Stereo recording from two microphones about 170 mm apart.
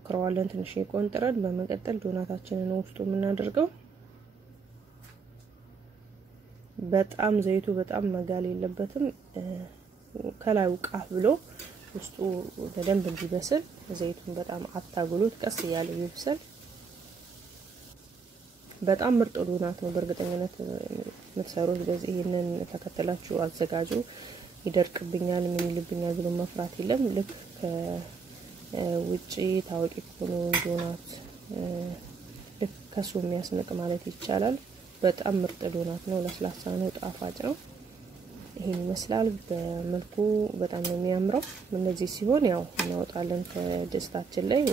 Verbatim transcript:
ክሮዋለን ትንሽ ይቆንጥራል በመቀጠል ዶናታችንን ውስጡ ምናደርገው በጣም ዘይቱ በጣም መጋል የለበትም ከላዩ ቃፍ ብሎ ውስጡ በደንብ እንዲበስል ዘይቱን በጣም አታግሉት ቀስ ያለ ይብሰል በጣም ምርጥ ዶናት ነው በርግጠኝነት ምትሰሩት በዚህ ይሄንን ተከተላችሁ አዘጋጁ ይደርቅብኛል ምን ይልብኛል ብሎ መፍራት የለም ልክ ከውጪ ታወቂ ሆኖ ዶናት ልክ ከሱ የሚያስነቅ ማለት ይቻላል በጣም ምርጥ ዶናት ነው ለስላሳ ነው ጣፋጭ ነው ይሄን ይመስላል በመልኩ በጣም ነው የሚያምረው እንደዚህ ሲሆን ያው እናወጣለን ከድስታችን ላይ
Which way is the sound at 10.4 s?
15° right (ahead or behind).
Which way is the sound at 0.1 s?
15° right (ahead or behind).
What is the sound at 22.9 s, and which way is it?
Speech, 25° right (ahead or behind).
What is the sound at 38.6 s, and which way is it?
Speech, 20° right (ahead or behind).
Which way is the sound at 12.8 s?
25° right (ahead or behind).